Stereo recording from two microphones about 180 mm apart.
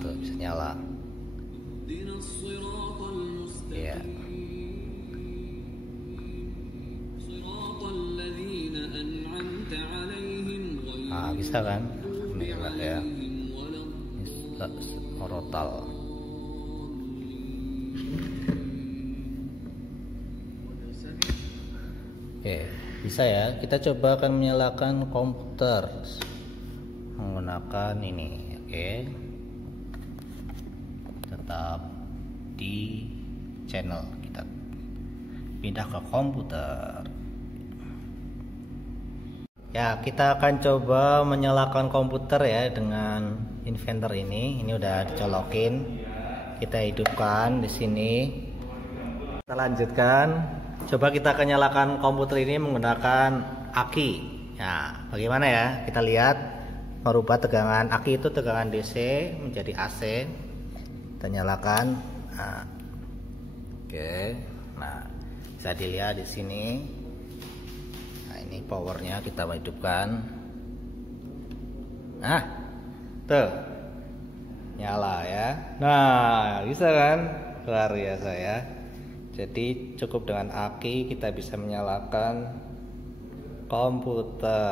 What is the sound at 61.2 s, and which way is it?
Speech, 20° left (ahead or behind).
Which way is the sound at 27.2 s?
15° left (ahead or behind).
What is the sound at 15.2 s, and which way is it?
A man's voice, 5° left (ahead or behind).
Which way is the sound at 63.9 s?
15° left (ahead or behind).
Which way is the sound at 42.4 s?
Centre (ahead or behind).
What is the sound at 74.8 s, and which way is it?
Speech, 5° left (ahead or behind).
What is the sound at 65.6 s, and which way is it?
Speech, 10° left (ahead or behind).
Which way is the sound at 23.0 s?
30° left (ahead or behind).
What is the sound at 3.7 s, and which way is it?
A man's voice, centre (ahead or behind).